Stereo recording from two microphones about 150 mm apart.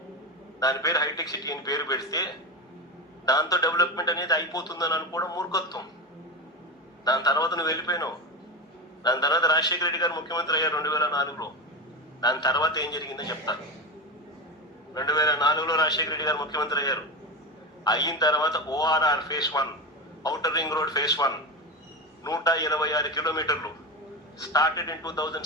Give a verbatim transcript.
దాని పేరు hitech city అని పేరు పెడితే దాంతో డెవలప్మెంట్ అనేది అయిపోతుందని అనుకోవడం మూర్ఖత్వం. దాని తర్వాత నువ్వు వెళ్ళిపోయినావు. దాని తర్వాత రాజశేఖర రెడ్డి గారు ముఖ్యమంత్రి అయ్యారు రెండు వేల నాలుగులో. దాని తర్వాత ఏం జరిగిందో చెప్తాను. రెండు వేల నాలుగులో రాజశేఖర రెడ్డి గారు ముఖ్యమంత్రి అయ్యారు. అయిన తర్వాత ORR face one, outer ring road face one, నూట ఇరవై ఆరు కిలోమీటర్లు స్టార్టెడ్ ఇన్ టూ థౌజండ్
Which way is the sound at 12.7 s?
30° left (ahead or behind).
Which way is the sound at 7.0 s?
25° left (ahead or behind).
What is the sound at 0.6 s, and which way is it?
A man's voice, 20° left (ahead or behind).